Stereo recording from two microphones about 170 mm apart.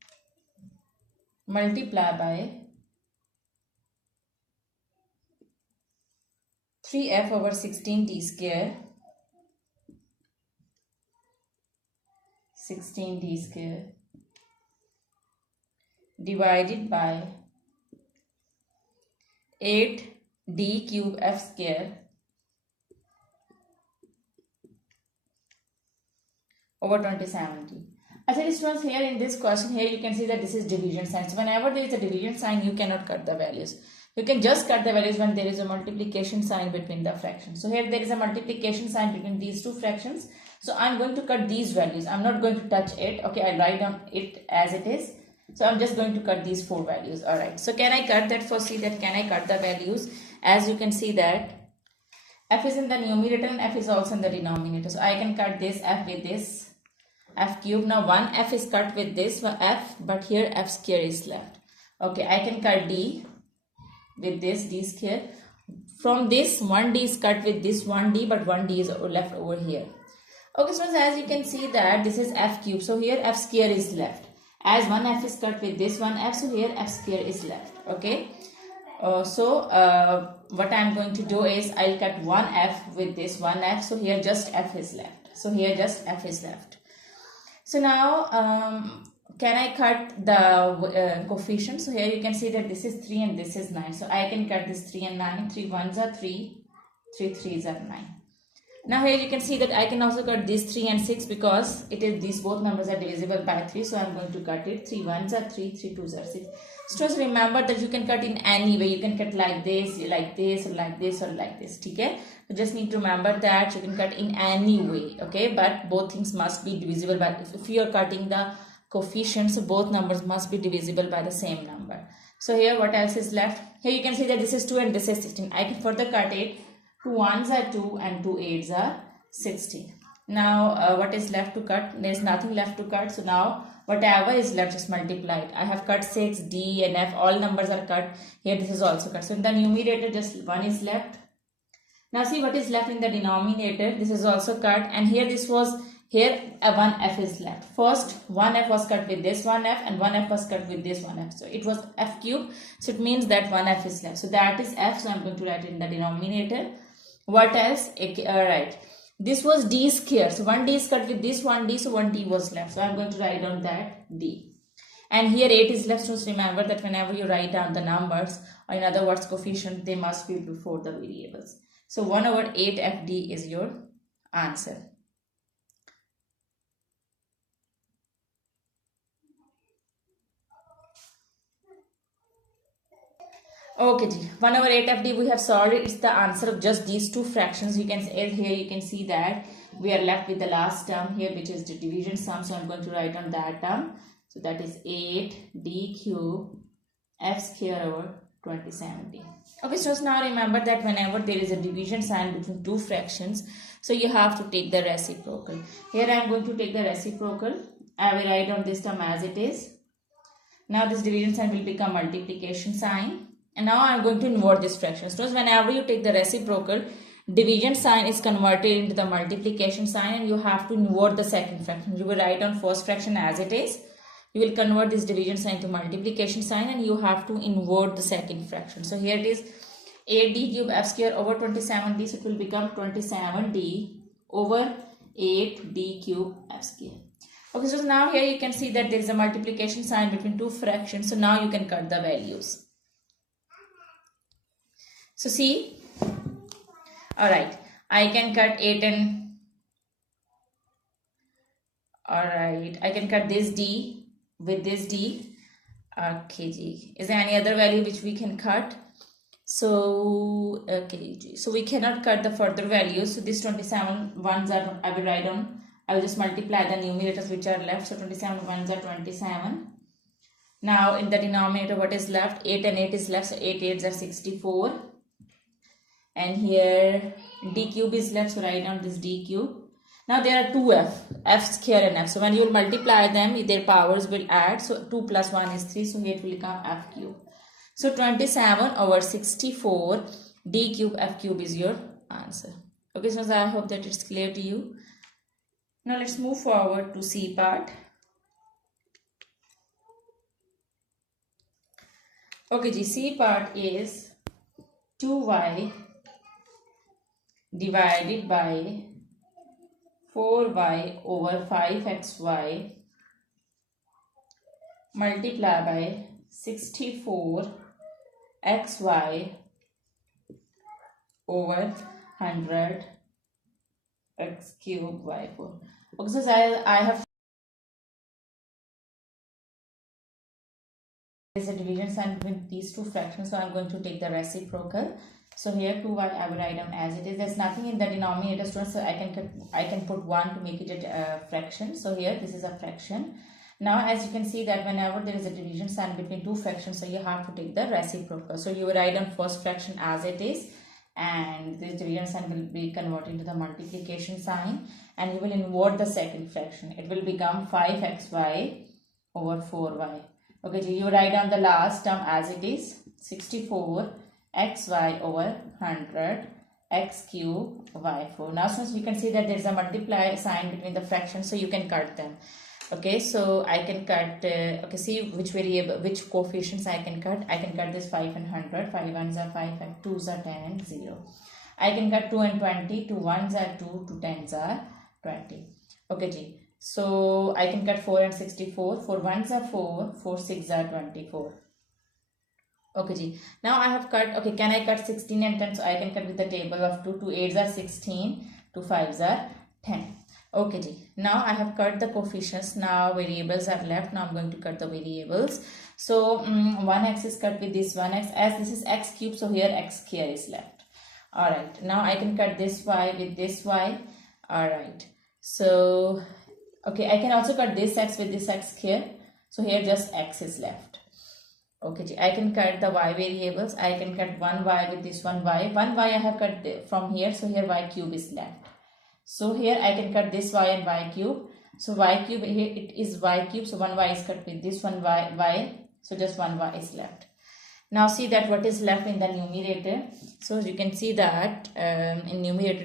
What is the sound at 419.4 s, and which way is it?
A woman's voice, 30° right (ahead or behind).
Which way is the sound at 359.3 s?
30° right (ahead or behind).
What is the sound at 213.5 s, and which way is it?
A woman's voice, 45° right (ahead or behind).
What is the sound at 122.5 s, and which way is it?
A woman's voice, 45° right (ahead or behind).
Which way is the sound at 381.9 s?
30° right (ahead or behind).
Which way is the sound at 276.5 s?
30° right (ahead or behind).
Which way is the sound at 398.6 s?
30° right (ahead or behind).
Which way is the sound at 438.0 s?
45° right (ahead or behind).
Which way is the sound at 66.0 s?
35° right (ahead or behind).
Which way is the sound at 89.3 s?
40° right (ahead or behind).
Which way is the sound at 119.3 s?
35° right (ahead or behind).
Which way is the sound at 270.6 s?
45° right (ahead or behind).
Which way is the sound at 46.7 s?
30° right (ahead or behind).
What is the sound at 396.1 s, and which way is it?
A woman's voice, 35° right (ahead or behind).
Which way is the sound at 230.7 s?
40° right (ahead or behind).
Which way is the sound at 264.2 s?
45° right (ahead or behind).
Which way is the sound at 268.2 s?
40° right (ahead or behind).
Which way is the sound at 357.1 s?
30° right (ahead or behind).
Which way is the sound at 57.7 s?
35° right (ahead or behind).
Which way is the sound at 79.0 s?
40° right (ahead or behind).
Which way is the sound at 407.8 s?
30° right (ahead or behind).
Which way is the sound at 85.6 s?
45° right (ahead or behind).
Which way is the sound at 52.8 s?
40° right (ahead or behind).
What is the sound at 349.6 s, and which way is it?
A woman's voice, 35° right (ahead or behind).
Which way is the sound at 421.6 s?
40° right (ahead or behind).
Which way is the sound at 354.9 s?
30° right (ahead or behind).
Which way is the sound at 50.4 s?
40° right (ahead or behind).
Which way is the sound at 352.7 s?
30° right (ahead or behind).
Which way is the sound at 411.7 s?
30° right (ahead or behind).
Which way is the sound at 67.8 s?
35° right (ahead or behind).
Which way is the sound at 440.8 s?
40° right (ahead or behind).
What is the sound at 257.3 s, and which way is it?
A woman's voice, 45° right (ahead or behind).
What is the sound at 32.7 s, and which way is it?
A woman's voice, 40° right (ahead or behind).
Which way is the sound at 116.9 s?
40° right (ahead or behind).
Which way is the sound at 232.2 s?
35° right (ahead or behind).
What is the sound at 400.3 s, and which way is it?
A woman's voice, 40° right (ahead or behind).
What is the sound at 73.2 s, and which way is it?
A woman's voice, 35° right (ahead or behind).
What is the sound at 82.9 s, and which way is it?
A woman's voice, 35° right (ahead or behind).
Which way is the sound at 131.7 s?
40° right (ahead or behind).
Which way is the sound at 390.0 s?
30° right (ahead or behind).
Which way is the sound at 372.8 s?
40° right (ahead or behind).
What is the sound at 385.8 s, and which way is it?
A woman's voice, 40° right (ahead or behind).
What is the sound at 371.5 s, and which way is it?
A woman's voice, 45° right (ahead or behind).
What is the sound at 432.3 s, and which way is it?
A woman's voice, 30° right (ahead or behind).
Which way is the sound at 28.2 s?
35° right (ahead or behind).